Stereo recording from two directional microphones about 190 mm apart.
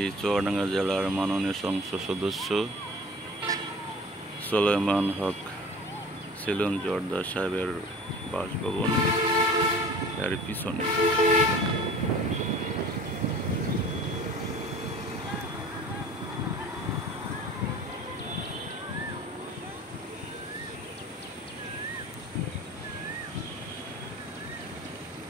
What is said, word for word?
চুয়াডাঙ্গা জেলার মাননীয় সংসদ সদস্য সুলাইমান হক সেলুন জোয়ারদার সাহেবের বাসভবন এর পিছনে।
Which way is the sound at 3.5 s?
20° right (ahead or behind).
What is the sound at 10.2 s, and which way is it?
Speech, 10° left (ahead or behind).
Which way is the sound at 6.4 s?
5° left (ahead or behind).